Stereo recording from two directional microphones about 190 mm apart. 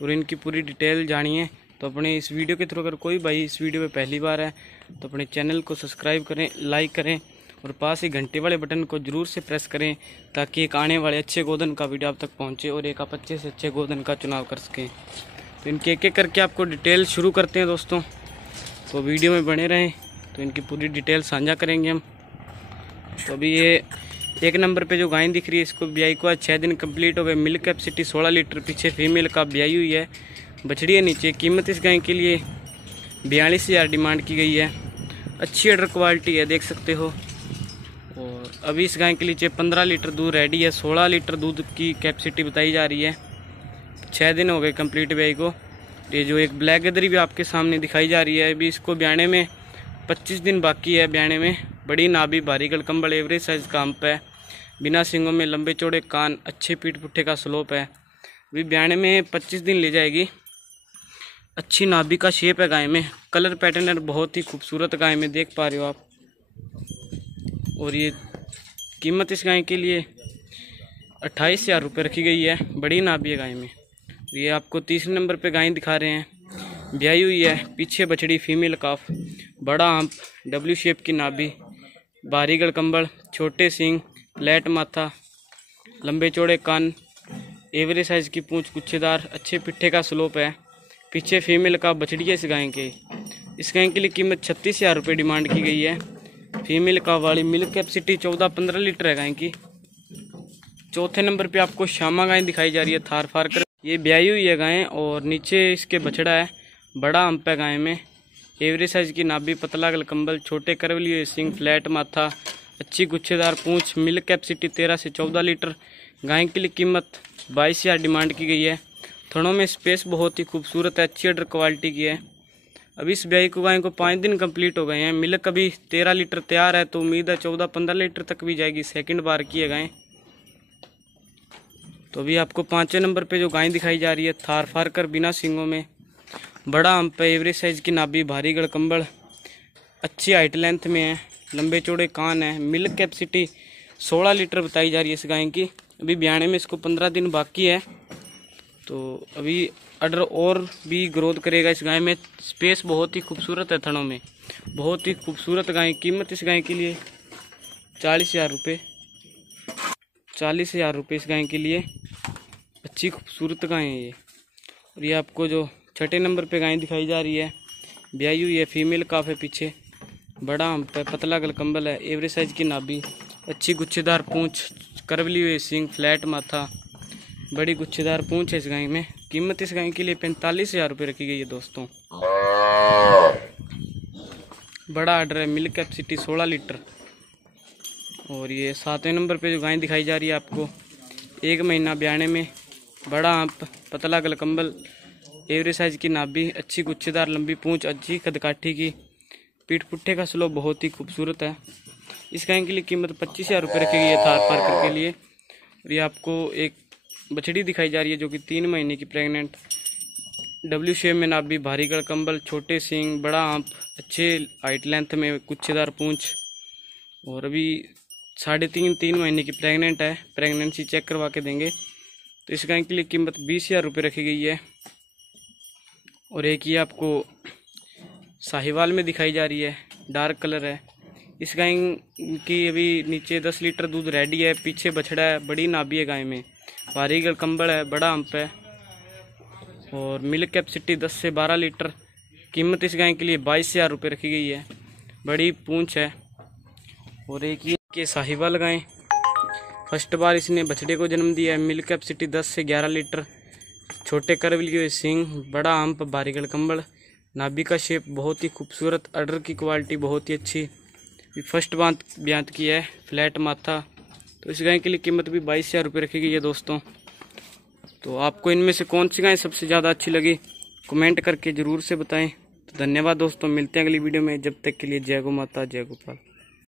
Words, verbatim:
और इनकी पूरी डिटेल जानिए। तो अपने इस वीडियो के थ्रू अगर कोई भाई इस वीडियो पे पहली बार है तो अपने चैनल को सब्सक्राइब करें, लाइक करें और पास ही घंटे वाले बटन को ज़रूर से प्रेस करें ताकि एक आने वाले अच्छे गोधन का वीडियो आप तक पहुंचे और एक आप अच्छे से अच्छे गोधन का चुनाव कर सकें। तो इनके एक एक करके आपको डिटेल शुरू करते हैं दोस्तों, तो वीडियो में बने रहें। तो इनकी पूरी डिटेल साझा करेंगे हम। तो अभी ये एक नंबर पे जो गाय दिख रही है इसको ब्याई को आज छः दिन कंप्लीट हो गए। मिल्क कैपेसिटी सोलह लीटर, पीछे फीमेल का ब्याई हुई है, बछड़ी है नीचे। कीमत इस गाय के लिए बयालीस हज़ार डिमांड की गई है। अच्छी अडर क्वालिटी है, देख सकते हो। और अभी इस गाय के नीचे पंद्रह लीटर दूध रेडी है। सोलह लीटर दूध की कैपेसिटी बताई जा रही है। छः दिन हो गए कंप्लीट ब्याई को। ये जो एक ब्लैक गदरी भी आपके सामने दिखाई जा रही है, अभी इसको ब्याने में पच्चीस दिन बाकी है। ब्याने में बड़ी नाभि, भारी गलकम्बल, एवरेज साइज का हम्प है, बिना सिंगों में, लंबे चौड़े कान, अच्छे पीठ पुट्ठे का स्लोप है। अभी ब्याने में पच्चीस दिन ले जाएगी। अच्छी नाभि का शेप है गाय में। कलर पैटर्न बहुत ही खूबसूरत गाय में देख पा रहे हो आप। और ये कीमत इस गाय के लिए अट्ठाईस हज़ार रुपये रखी गई है। बड़ी नाभि है गाय में। ये आपको तीसरे नंबर पे गाय दिखा रहे हैं, ब्याई हुई है, पीछे बछड़ी फीमेल काफ, बड़ा हम्प, डब्ल्यू शेप की नाभि, भारी गलकम्बल, छोटे सींग, फ्लैट माथा, लंबे चौड़े कान, एवरेज साइज की पूंछ, गुच्छेदार, अच्छे पिट्ठे का स्लोप है, पीछे फीमेल का बछड़ी है इस गाय के। इस गाय के लिए कीमत छत्तीस हज़ार रुपये डिमांड की गई है। फीमेल का वाली, मिल्क कैपेसिटी चौदह पंद्रह लीटर है गाय की। चौथे नंबर पे आपको श्यामा गाय दिखाई जा रही है, थार फार कर। ये ब्याई हुई है गाय और नीचे इसके बछड़ा है, बड़ा हम्प है गाय में, एवरेज साइज की नाभि, पतला गलकम्बल, छोटे करवली हुए सिंग, फ्लैट माथा, अच्छी गुच्छेदार पूंछ, मिल्क कैपेसिटी तेरह से चौदह लीटर। गाय के लिए कीमत बाईस हज़ार डिमांड की गई है। थनों में स्पेस बहुत ही खूबसूरत है, अच्छी अडर क्वालिटी की है। अभी इस ब्याई को गाय को पाँच दिन कंप्लीट हो गए हैं। मिल्क अभी तेरह लीटर तैयार है, तो उम्मीद है चौदह पंद्रह लीटर तक भी जाएगी। सेकंड बार की है गाय। तो अभी आपको पाँचवें नंबर पे जो गाय दिखाई जा रही है, थार फार कर, बिना सिंगों में, बड़ा हम्प है, एवरेज साइज की नाभि, भारी गलकम्बल, अच्छी हाइट लेंथ में है, लंबे चौड़े कान है। मिल्क कैपेसिटी सोलह लीटर बताई जा रही है इस गाय की। अभी ब्याने में इसको पंद्रह दिन बाकी है, तो अभी अडर और भी ग्रोथ करेगा इस गाय में। स्पेस बहुत ही खूबसूरत है थनों में, बहुत ही खूबसूरत गाय। कीमत इस गाय के लिए चालीस हज़ार रुपये चालीस हज़ार रुपये इस गाय के लिए। अच्छी खूबसूरत गाय है ये। और ये आपको जो छठे नंबर पे गाय दिखाई जा रही है, ब्याई हुई है, फीमेल काफ है, पीछे बड़ा हम्प है, पतला गलकम्बल है, एवरेज साइज की नाभि, अच्छी गुच्छेदार पूंछ, करवली हुई सींग, फ्लैट माथा, बड़ी गुच्छेदार पूंछ है इस गाय में। कीमत इस गाय के लिए पैंतालीस हज़ार रुपये रखी गई है दोस्तों। बड़ा आर्डर है, मिल्क कैपेसिटी सोलह लीटर। और ये सातवें नंबर पे जो गाय दिखाई जा रही है आपको, एक महीना ब्याने में, बड़ा हम्प, पतला गलकम्बल, एवरेज साइज की नाभि, अच्छी गुच्छेदार लंबी पूंछ, अच्छी कदकाठी की, पीठ पुट्ठे का स्लोप बहुत ही खूबसूरत है। इस गाय के लिए कीमत पच्चीस हज़ार रुपये रखी गई है थार पार्कर के लिए। और ये आपको एक बछड़ी दिखाई जा रही है जो कि तीन महीने की प्रेग्नेंट, डब्ल्यू शेप में नाभि, भारी गलकम्बल, छोटे सींग, बड़ा हम्प, अच्छे हाइट लेंथ में, गुच्छेदार पूंछ। और अभी साढ़े तीन तीन महीने की प्रेग्नेंट है, प्रेगनेंसी चेक करवा के देंगे। तो इस गाय के लिए कीमत बीस हज़ार रुपये रखी गई है। और एक ये आपको साहिवाल में दिखाई जा रही है, डार्क कलर है। इस गाय की अभी नीचे दस लीटर दूध रेडी है, पीछे बछड़ा है, बड़ी नाभि है गाय में, भारी गलकम्बल है, बड़ा हम्प है और मिल्क कैपेसिटी दस से बारह लीटर। कीमत इस गाय के लिए बाईस हज़ार रुपये रखी गई है। बड़ी पूंछ है। और एक ये के साहिवाल गाय, फर्स्ट बार इसने बछड़े को जन्म दिया है। मिल्क कैपेसिटी दस से ग्यारह लीटर, छोटे करवली हुए सींग, बड़ा हम्प, भारी गलकम्बल, नाभि का शेप बहुत ही खूबसूरत, अडर की क्वालिटी बहुत ही अच्छी। फर्स्ट बात ब्यांत की है, फ्लैट माथा। तो इस गाय के लिए कीमत भी बाईस हज़ार रुपये रखी गई है दोस्तों। तो आपको इनमें से कौन सी गाय सबसे ज़्यादा अच्छी लगी कमेंट करके ज़रूर से बताएं। तो धन्यवाद दोस्तों, मिलते हैं अगली वीडियो में। जब तक के लिए जय गौ माता, जय गोपाल।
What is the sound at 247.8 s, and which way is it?
Speech, 5° right (ahead or behind).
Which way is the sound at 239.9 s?
5° right (ahead or behind).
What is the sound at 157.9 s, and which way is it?
Speech, centre (ahead or behind).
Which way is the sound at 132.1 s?
10° right (ahead or behind).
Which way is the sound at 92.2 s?
5° right (ahead or behind).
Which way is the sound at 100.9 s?
10° right (ahead or behind).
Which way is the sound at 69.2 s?
10° right (ahead or behind).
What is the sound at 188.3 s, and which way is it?
Speech, 10° right (ahead or behind).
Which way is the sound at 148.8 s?
5° right (ahead or behind).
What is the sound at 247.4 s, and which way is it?
Speech, 20° right (ahead or behind).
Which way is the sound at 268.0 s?
Centre (ahead or behind).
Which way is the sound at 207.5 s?
10° right (ahead or behind).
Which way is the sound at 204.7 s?
10° right (ahead or behind).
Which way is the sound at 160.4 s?
10° right (ahead or behind).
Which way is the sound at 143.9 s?
10° right (ahead or behind).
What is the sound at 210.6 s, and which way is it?
Speech, 5° right (ahead or behind).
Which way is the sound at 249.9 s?
Centre (ahead or behind).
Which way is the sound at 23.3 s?
5° right (ahead or behind).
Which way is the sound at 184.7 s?
15° right (ahead or behind).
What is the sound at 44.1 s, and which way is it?
Speech, 10° right (ahead or behind).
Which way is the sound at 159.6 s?
25° right (ahead or behind).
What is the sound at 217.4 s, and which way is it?
Speech, 5° right (ahead or behind).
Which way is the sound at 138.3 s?
10° right (ahead or behind).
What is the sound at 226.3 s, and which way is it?
Speech, 10° right (ahead or behind).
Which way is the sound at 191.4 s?
10° right (ahead or behind).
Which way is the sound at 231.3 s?
10° right (ahead or behind).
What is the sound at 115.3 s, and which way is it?
Speech, 5° right (ahead or behind).